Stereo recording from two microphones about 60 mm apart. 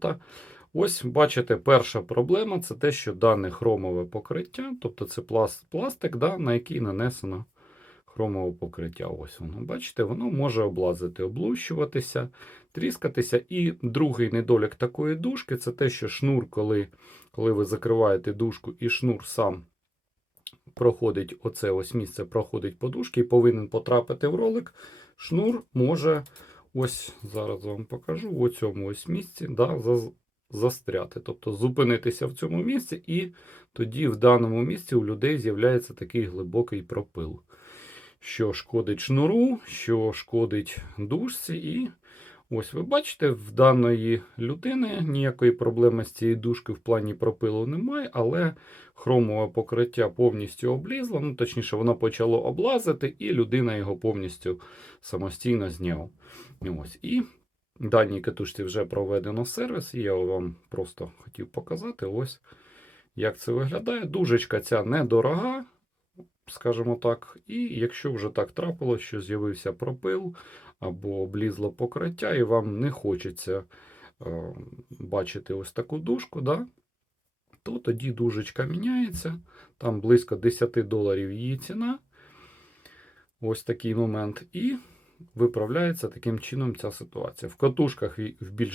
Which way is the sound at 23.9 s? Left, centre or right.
Left.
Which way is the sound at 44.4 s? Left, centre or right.
Left.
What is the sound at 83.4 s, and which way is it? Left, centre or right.
Speech, left.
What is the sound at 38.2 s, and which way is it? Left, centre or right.
Speech, centre.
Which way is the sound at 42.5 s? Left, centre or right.
Left.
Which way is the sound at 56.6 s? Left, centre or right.
Left.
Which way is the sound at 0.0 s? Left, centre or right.
Left.